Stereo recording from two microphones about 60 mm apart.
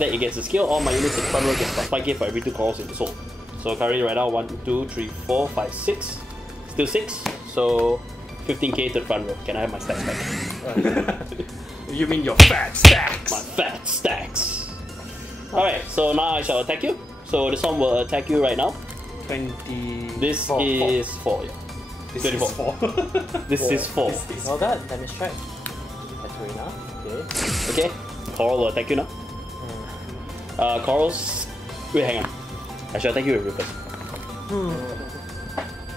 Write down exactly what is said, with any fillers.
That it gets a scale, all my units in the front row get plus five K for every two corals in the soul. So currently right now, one, two, three, four, five, six. Still six, so fifteen K to the front row. Can I have my stacks back? You mean your fat stacks? My fat stacks. Alright, so now I shall attack you. So this one will attack you right now. twenty. This four, is four. four, yeah. This twenty-four. Is four. This four. is four. This is well done, damage strike. That's good enough. Okay. Okay. Coral will attack you now. Mm. Uh, Corals. Wait, hang on. I shall attack you with Rippers. Hmm.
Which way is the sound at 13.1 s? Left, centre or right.
Centre.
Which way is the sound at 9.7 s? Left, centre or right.
Centre.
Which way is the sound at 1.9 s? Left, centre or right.
Centre.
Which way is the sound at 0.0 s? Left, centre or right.
Right.